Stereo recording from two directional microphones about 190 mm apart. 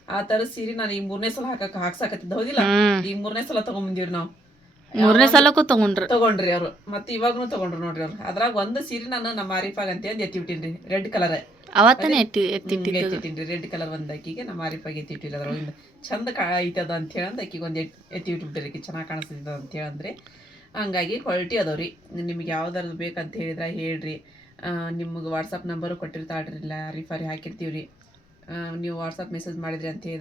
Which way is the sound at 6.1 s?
25° left (ahead or behind).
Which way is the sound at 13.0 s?
25° right (ahead or behind).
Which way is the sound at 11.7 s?
5° right (ahead or behind).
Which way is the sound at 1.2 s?
30° left (ahead or behind).